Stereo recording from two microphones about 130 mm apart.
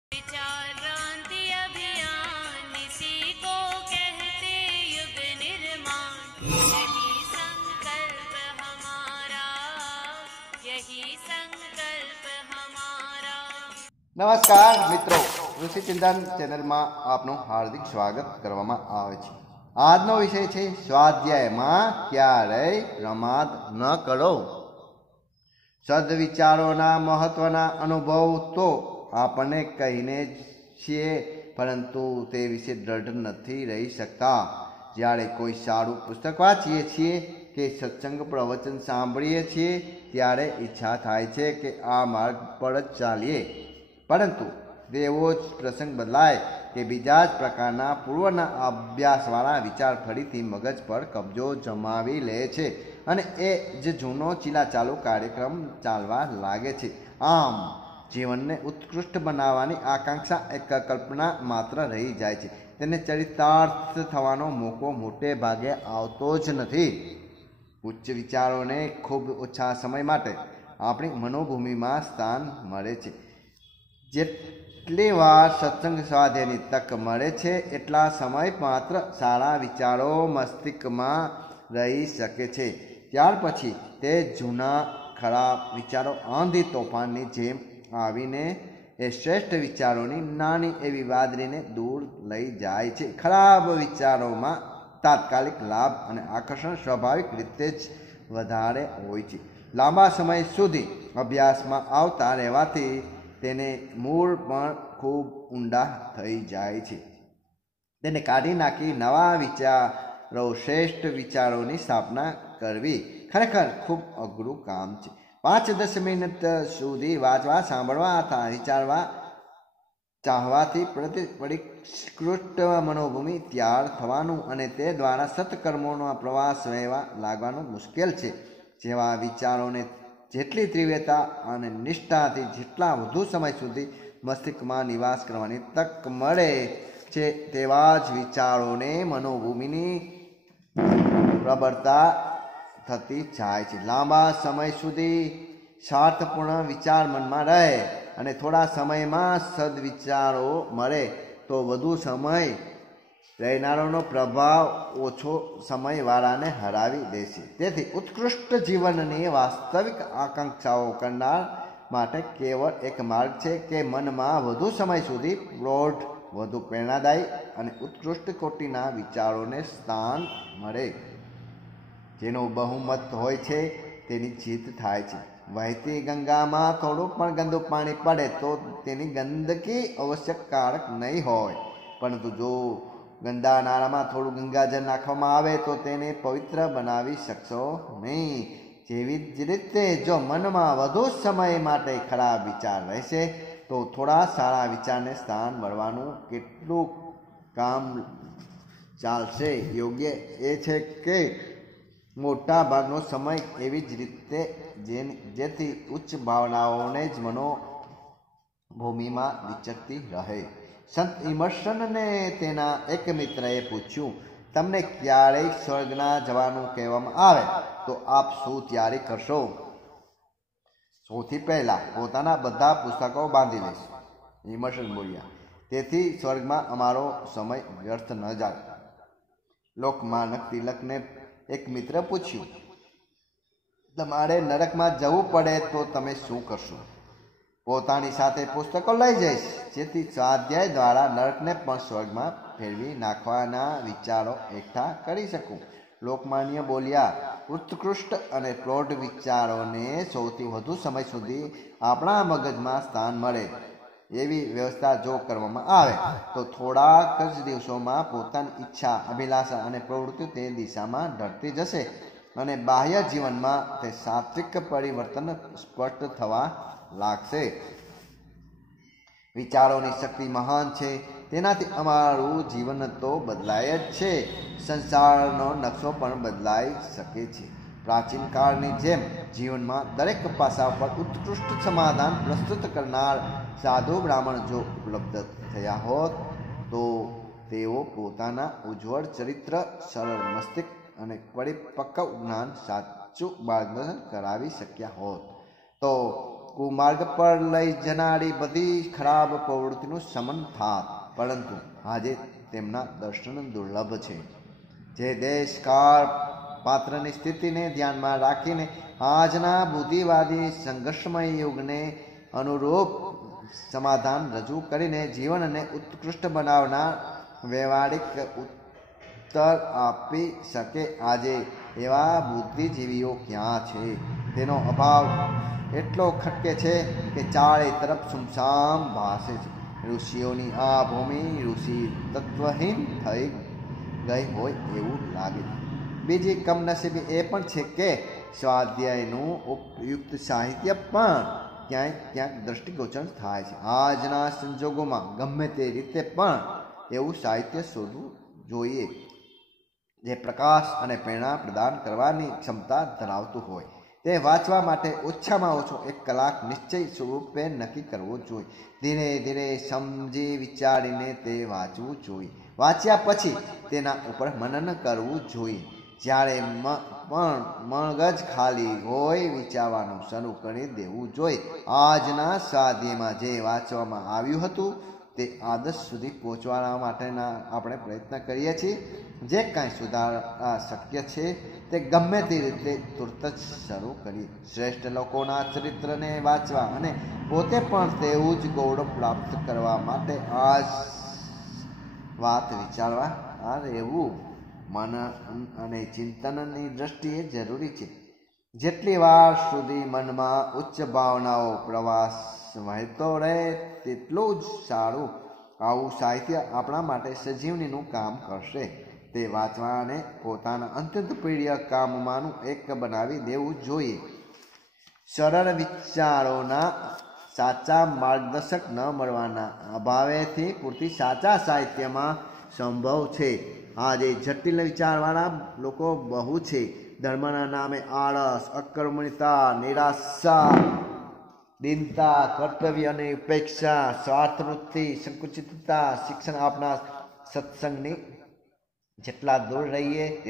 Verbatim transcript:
નમસ્કાર મિત્રો, ઋષિ ચિંતન ચેનલમાં આપનું હાર્દિક સ્વાગત કરવામાં આવે છે। આજનો વિષય છે સ્વાધ્યાયમાં ક્યારેય પ્રમાદ ન કરો। સદવિચારોના મહત્વના અનુભવ તો આપણે કહીને જ છીએ, પરંતુ તે વિશે દ્રઢ નથી રહી શકતા। જ્યારે કોઈ સારું પુસ્તક વાંચીએ છીએ કે સત્સંગ પ્રવચન સાંભળીએ છીએ ત્યારે ઈચ્છા થાય છે કે આ માર્ગ પર જ ચાલીએ, પરંતુ તેવો જ પ્રસંગ બદલાય કે બીજા જ પ્રકારના પૂર્વના અભ્યાસવાળા વિચાર ફરીથી મગજ પર કબજો જમાવી લે છે અને એ જ જૂનો ચીલાચાલુ કાર્યક્રમ ચાલવા લાગે છે। આમ જીવનને ઉત્કૃષ્ટ બનાવવાની આકાંક્ષા એક કલ્પના માત્ર રહી જાય છે, તેને ચરિતાર્થ થવાનો મોકો મોટે ભાગે આવતો જ નથી। ઉચ્ચ વિચારોને ખૂબ ઓછા સમય માટે આપણી મનોભૂમિમાં સ્થાન મળે છે। જેટલી વાર સત્સંગ સ્વાધ્યાયની તક મળે છે એટલા સમય માત્ર સારા વિચારો મસ્તિષ્કમાં રહી શકે છે। ત્યાર પછી તે જૂના ખરાબ વિચારો આંધી તોફાનની જેમ આવીને એ શ્રેષ્ઠ વિચારોની નાની એવી વાદળીને દૂર લઈ જાય છે। ખરાબ વિચારોમાં તાત્કાલિક લાભ અને આકર્ષણ સ્વાભાવિક રીતે જ વધારે હોય છે। લાંબા સમય સુધી અભ્યાસમાં આવતા રહેવાથી તેને મૂળ પણ ખૂબ ઊંડા થઈ જાય છે। તેને કાઢી નાખી નવા વિચારો, શ્રેષ્ઠ વિચારોની સ્થાપના કરવી ખરેખર ખૂબ અઘરું કામ છે। પાંચ દસ મિનિટ સુધી વાંચવા, સાંભળવા અથવા વિચારવા ચાહવાથી પરિષ્કૃત મનોભૂમિ તૈયાર થવાનું અને તે દ્વારા સત્કર્મોનો પ્રવાસ વહેવા લાગવાનું મુશ્કેલ છે। જેવા વિચારોને જેટલી તીવ્રતા અને નિષ્ઠાથી જેટલા વધુ સમય સુધી મસ્તિષ્કમાં નિવાસ કરવાની તક મળે છે, તેવા જ વિચારોને મનોભૂમિની પ્રબળતા થતી જાય છે। લાંબા સમય સુધી સ્વાર્થપૂર્ણ વિચાર મનમાં રહે અને થોડા સમયમાં સદવિચારો મળે તો વધુ સમય રહેનારોનો પ્રભાવ ઓછો સમયવાળાને હરાવી દેશે। તેથી ઉત્કૃષ્ટ જીવનની વાસ્તવિક આકાંક્ષાઓ કરનાર માટે કેવળ એક માર્ગ છે કે મનમાં વધુ સમય સુધી પ્રૌઢ, વધુ પ્રેરણાદાયી અને ઉત્કૃષ્ટ કોટીના વિચારોને સ્થાન મળે। જેનો બહુમત હોય છે તેની જીત થાય છે। વહેતી ગંગામાં થોડું પણ ગંદુ પાણી પડે તો તેની ગંદકી આવશ્યકકારક નહીં હોય, પરંતુ જો ગંદા નાળામાં થોડું ગંગાજળ નાખવામાં આવે તો તેને પવિત્ર બનાવી શકશો નહીં। જેવી જ રીતે જો મનમાં વધુ સમય માટે ખરાબ વિચાર રહેશે તો થોડા સારા વિચારને સ્થાન મળવાનું કેટલું કામ ચાલશે। યોગ્ય એ છે કે મોટા ભાગનો સમય એવી જ રીતે જેથી ઉચ્ચ ભાવનાઓને જ મનોભૂમિમાં વિચરતી રહે। સંત ઇમર્સનને તેના એક મિત્રએ પૂછ્યું, તમને ક્યારેય સ્વર્ગના જવાનું કહેવામાં આવે તો આપ શું તૈયારી કરશો? સૌથી પહેલા પોતાના બધા પુસ્તકો બાંધી લેશો। ઇમર્સન બોલ્યા, તેથી સ્વર્ગમાં અમારો સમય વ્યર્થ ન જાય। લોકમાનક તિલકને એક મિત્ર પૂછ્યું, તમારે નરકમાં જવું પડે તો તમે શું કરશો? પોતાની સાથે પુસ્તકો લઈ જઈશ, જેથી સ્વાધ્યાય દ્વારા નરકને પણ સ્વર્ગમાં ફેરવી નાખવાના વિચારો એકઠા કરી શકું. લોકમાન્ય બોલ્યા, ઉત્કૃષ્ટ અને પ્રૌઢ વિચારોને સૌથી વધુ સમય સુધી આપણા મગજમાં સ્થાન મળે એવી વ્યવસ્થા જો કરવામાં આવે તો થોડાક જ દિવસોમાં પોતાની ઈચ્છા, અભિલાષા અને પ્રવૃત્તિ તે દિશામાં ઢળતી જશે અને બાહ્ય જીવનમાં તે સાત્વિક પરિવર્તન સ્પષ્ટ થવા લાગશે. વિચારોની શક્તિ મહાન છે, તેનાથી અમારું જીવન તો બદલાય જ છે, સંસારનો નકશો પણ બદલાઈ શકે છે. પ્રાચીન કાળની જેમ જીવનમાં દરેક પાસા પર ઉત્કૃષ્ટ સમાધાન પ્રસ્તુત કરનાર સાધુ બ્રાહ્મણ જો ઉપલબ્ધ થયા હોત તો તેઓ પોતાના ઉજ્જવળ ચરિત્ર, સરળ મસ્તિષ્ક અને પરિપક્વ જ્ઞાન સાચું માર્ગદર્શન કરાવી શક્યા હોત તો કુમાર્ગ પર લઈ જનારી બધી ખરાબ પ્રવૃત્તિનું શમન થાત. પરંતુ આજે તેમના દર્શન દુર્લભ છે. જે દેશ કાળ પાત્રની સ્થિતિને ધ્યાનમાં રાખીને આજના બુદ્ધિવાદી સંઘર્ષમય યુગને અનુરૂપ સમાધાન રજૂ કરીને જીવનને ઉત્કૃષ્ટ બનાવનાર વ્યવહારિક ઉત્તર આપી શકે, આજે એવા બુદ્ધિજીવીઓ ક્યાં છે? તેનો અભાવ એટલો ખટકે છે કે ચારે તરફ સુમસામ ભાસે છે. ઋષિઓની આ ભૂમિ ઋષિ તત્વહીન થઈ ગઈ હોય એવું લાગે. બીજી કમનસીબી એ પણ છે કે સ્વાધ્યાયનું ઉપયુક્ત સાહિત્ય પણ ક્યાંય ક્યાંક દ્રષ્ટિગોચર થાય છે. આજના સંજોગોમાં ગમે તે રીતે પણ એવું સાહિત્ય શોધવું જોઈએ જે પ્રકાશ અને પ્રેરણા પ્રદાન કરવાની ક્ષમતા ધરાવતું હોય. તે વાંચવા માટે ઓછામાં ઓછો એક કલાક નિશ્ચય સ્વરૂપે નક્કી કરવો જોઈએ. ધીરે ધીરે સમજી વિચારીને તે વાંચવું જોઈએ. વાંચ્યા પછી તેના ઉપર મનન કરવું જોઈએ. જ્યારે પણ મગજ ખાલી હોય વિચારવાનું શરૂ કરી દેવું જોઈએ. આજના સ્વાધ્યાયમાં જે વાંચવામાં આવ્યું હતું તે આદર્શ સુધી પહોંચવા માટેના આપણે પ્રયત્ન કરીએ છીએ. જે કાંઈ સુધારા શક્ય છે તે ગમે તે રીતે તુરત જ શરૂ કરીએ. શ્રેષ્ઠ લોકોના ચરિત્રને વાંચવા અને પોતે પણ તેવું જ ગૌરવ પ્રાપ્ત કરવા માટે આ વાત વિચારવા આ રહેવું મન અને ચિંતનની દ્રષ્ટિએ જરૂરી છે. જેટલી વાર સુધી મનમાં ઉચ્ચ ભાવનાઓ પ્રવાસ વહેતો રહે તેટલું જ સારું. આવું સાહિત્ય આપણા માટે સજીવનીનું કામ કરશે. તે વાંચવાને પોતાના અત્યંત પ્રિય કામમાંનું એક બનાવી દેવું જોઈએ. સરળ વિચારોના સાચા માર્ગદર્શક ન મળવાના અભાવેથી પૂરતી સાચા સાહિત્યમાં સંભવ છે. આજે જટિલ વિચારવાળા લોકો બહુ છે. ધર્મના નામે આળસ, અકર્મણ્યતા, નિરાશા, દીનતા, કર્તવ્ય અને ઉપેક્ષા, સ્વાર્થવૃત્તિ, સંકુચિતતા શિક્ષણ આપનાર સત્સંગની જેટલા દૂર રહીએ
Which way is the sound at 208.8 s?
25° left (ahead or behind).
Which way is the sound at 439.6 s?
5° left (ahead or behind).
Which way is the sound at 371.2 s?
25° left (ahead or behind).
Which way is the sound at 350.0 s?
25° left (ahead or behind).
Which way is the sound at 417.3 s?
25° left (ahead or behind).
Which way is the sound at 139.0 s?
15° left (ahead or behind).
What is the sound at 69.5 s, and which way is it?
A man's voice, 20° left (ahead or behind).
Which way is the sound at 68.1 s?
20° left (ahead or behind).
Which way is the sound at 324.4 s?
25° left (ahead or behind).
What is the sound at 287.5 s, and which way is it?
A man's voice, 25° left (ahead or behind).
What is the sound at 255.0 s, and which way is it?
A man's voice, 25° left (ahead or behind).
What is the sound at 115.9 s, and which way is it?
A man's voice, 20° left (ahead or behind).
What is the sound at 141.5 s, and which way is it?
A man's voice, 20° left (ahead or behind).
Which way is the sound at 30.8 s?
15° left (ahead or behind).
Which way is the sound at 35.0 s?
20° left (ahead or behind).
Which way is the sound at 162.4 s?
20° left (ahead or behind).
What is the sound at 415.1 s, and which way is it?
Speech, 20° left (ahead or behind).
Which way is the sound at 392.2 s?
25° left (ahead or behind).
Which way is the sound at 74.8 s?
20° left (ahead or behind).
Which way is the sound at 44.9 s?
15° left (ahead or behind).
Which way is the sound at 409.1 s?
15° left (ahead or behind).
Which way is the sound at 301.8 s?
25° left (ahead or behind).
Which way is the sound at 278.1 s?
25° left (ahead or behind).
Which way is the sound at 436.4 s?
5° left (ahead or behind).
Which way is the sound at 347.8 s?
25° left (ahead or behind).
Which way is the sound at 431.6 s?
5° right (ahead or behind).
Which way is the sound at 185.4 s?
25° left (ahead or behind).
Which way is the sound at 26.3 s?
15° left (ahead or behind).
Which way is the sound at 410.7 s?
20° left (ahead or behind).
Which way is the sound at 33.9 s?
20° left (ahead or behind).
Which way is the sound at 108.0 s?
20° left (ahead or behind).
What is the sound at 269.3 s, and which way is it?
A man's voice, 25° left (ahead or behind).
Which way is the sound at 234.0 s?
25° left (ahead or behind).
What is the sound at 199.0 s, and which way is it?
A man's voice, 20° left (ahead or behind).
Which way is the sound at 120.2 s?
20° left (ahead or behind).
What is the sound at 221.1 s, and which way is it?
A man's voice, 25° left (ahead or behind).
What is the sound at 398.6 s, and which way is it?
Speech, 20° left (ahead or behind).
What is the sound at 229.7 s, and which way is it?
A man's voice, 20° left (ahead or behind).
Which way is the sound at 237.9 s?
25° left (ahead or behind).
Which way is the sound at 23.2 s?
20° left (ahead or behind).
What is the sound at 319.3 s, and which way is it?
A man's voice, 25° left (ahead or behind).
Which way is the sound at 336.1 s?
20° left (ahead or behind).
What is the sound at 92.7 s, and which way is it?
A man's voice, 20° left (ahead or behind).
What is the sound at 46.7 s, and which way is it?
A man's voice, 15° left (ahead or behind).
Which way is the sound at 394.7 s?
15° left (ahead or behind).